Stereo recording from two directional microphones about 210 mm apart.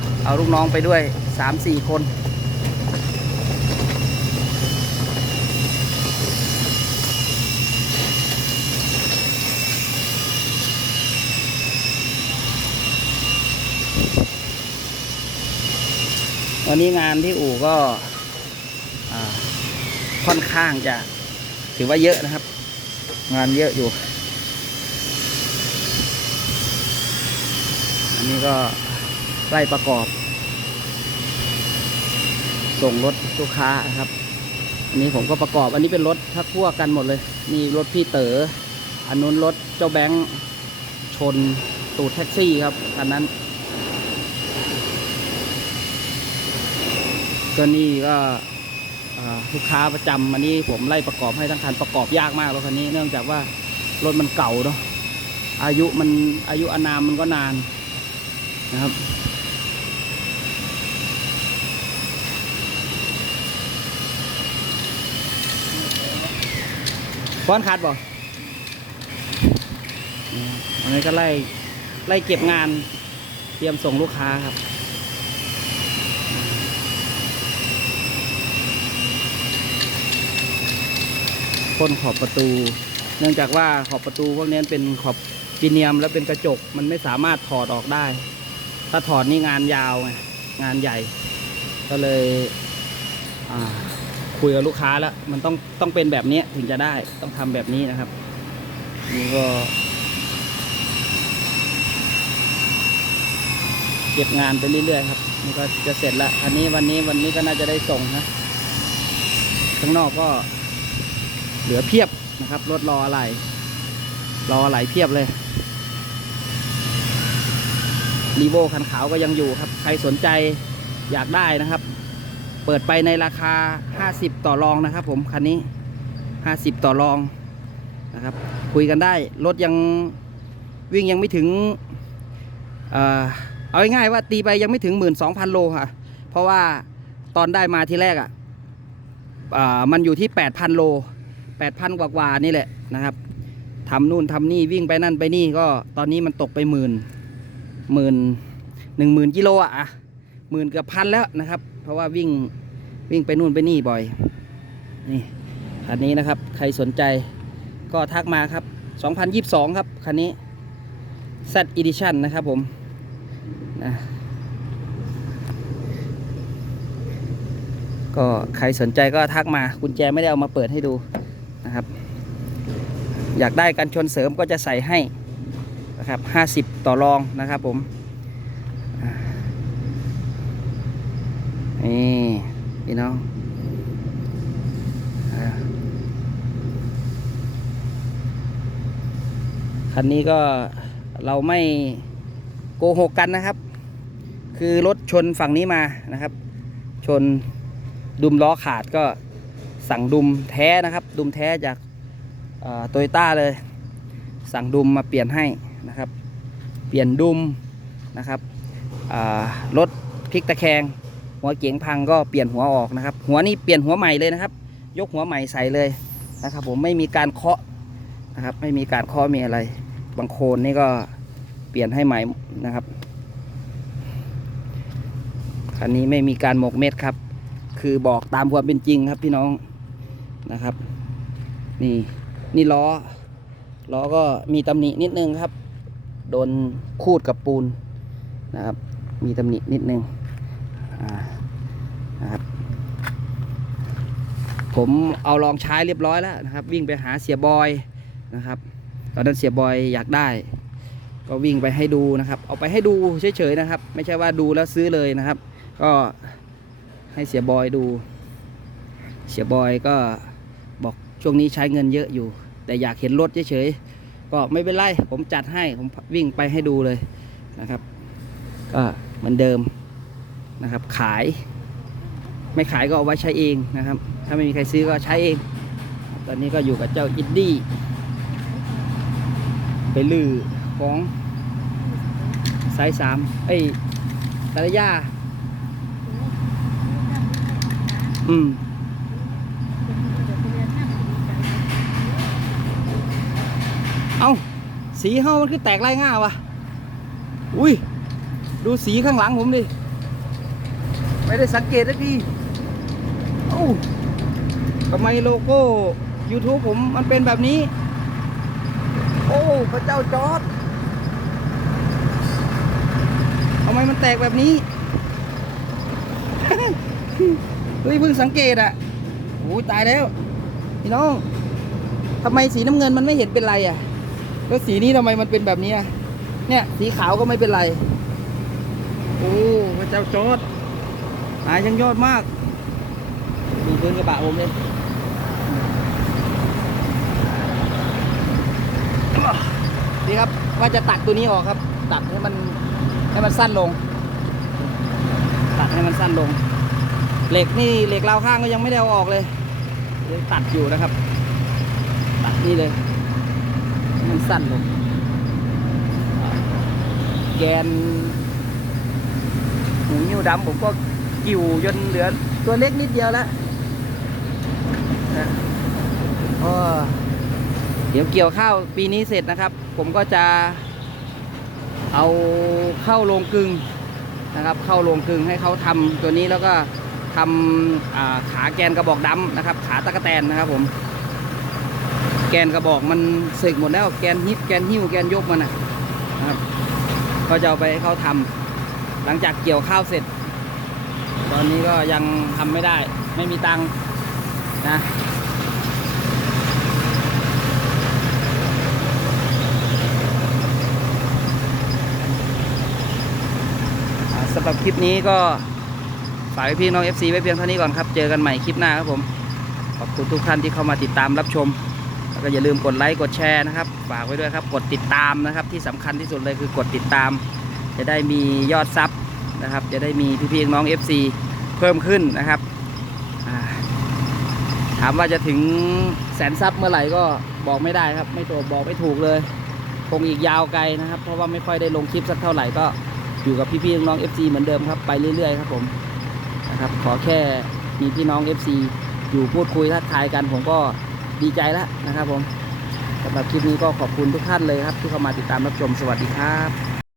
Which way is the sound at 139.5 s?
45° right (ahead or behind).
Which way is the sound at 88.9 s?
35° right (ahead or behind).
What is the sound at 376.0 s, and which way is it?
Speech, 50° right (ahead or behind).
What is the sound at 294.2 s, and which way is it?
Speech, 35° right (ahead or behind).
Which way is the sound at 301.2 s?
15° right (ahead or behind).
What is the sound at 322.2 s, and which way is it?
Speech, 15° right (ahead or behind).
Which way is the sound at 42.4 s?
20° right (ahead or behind).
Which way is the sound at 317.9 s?
40° right (ahead or behind).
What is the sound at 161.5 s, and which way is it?
Speech, 25° right (ahead or behind).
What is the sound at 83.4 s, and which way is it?
Speech, 40° right (ahead or behind).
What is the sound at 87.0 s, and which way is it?
Speech, 30° right (ahead or behind).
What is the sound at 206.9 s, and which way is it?
Speech, 20° left (ahead or behind).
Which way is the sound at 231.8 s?
40° right (ahead or behind).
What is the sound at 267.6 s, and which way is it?
Speech, 35° right (ahead or behind).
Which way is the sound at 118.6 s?
30° right (ahead or behind).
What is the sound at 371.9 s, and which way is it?
Speech, 50° right (ahead or behind).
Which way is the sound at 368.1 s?
45° right (ahead or behind).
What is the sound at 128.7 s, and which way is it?
Speech, 40° right (ahead or behind).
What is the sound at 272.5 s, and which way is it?
A man's voice, 45° right (ahead or behind).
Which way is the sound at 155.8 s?
30° right (ahead or behind).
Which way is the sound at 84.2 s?
55° right (ahead or behind).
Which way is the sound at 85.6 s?
40° right (ahead or behind).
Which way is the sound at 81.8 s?
50° right (ahead or behind).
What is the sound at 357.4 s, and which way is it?
Speech, 25° right (ahead or behind).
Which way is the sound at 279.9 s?
35° right (ahead or behind).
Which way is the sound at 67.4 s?
30° right (ahead or behind).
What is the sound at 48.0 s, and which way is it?
Speech, 40° right (ahead or behind).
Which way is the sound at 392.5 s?
30° right (ahead or behind).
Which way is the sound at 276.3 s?
30° right (ahead or behind).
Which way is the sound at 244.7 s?
30° right (ahead or behind).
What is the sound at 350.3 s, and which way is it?
Speech, 35° right (ahead or behind).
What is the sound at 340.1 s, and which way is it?
Speech, 35° right (ahead or behind).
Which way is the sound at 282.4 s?
35° right (ahead or behind).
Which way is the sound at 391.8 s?
40° right (ahead or behind).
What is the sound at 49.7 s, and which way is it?
Speech, 35° right (ahead or behind).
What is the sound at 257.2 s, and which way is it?
Speech, 50° right (ahead or behind).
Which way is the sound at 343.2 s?
25° right (ahead or behind).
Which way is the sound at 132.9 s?
40° right (ahead or behind).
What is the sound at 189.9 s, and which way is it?
A man's voice, 25° left (ahead or behind).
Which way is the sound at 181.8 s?
10° left (ahead or behind).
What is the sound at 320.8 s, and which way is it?
Speech, 20° right (ahead or behind).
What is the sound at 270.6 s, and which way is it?
A man's voice, 45° right (ahead or behind).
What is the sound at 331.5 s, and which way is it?
Speech, 45° right (ahead or behind).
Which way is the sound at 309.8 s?
15° right (ahead or behind).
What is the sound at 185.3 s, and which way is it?
Vehicle, 15° left (ahead or behind).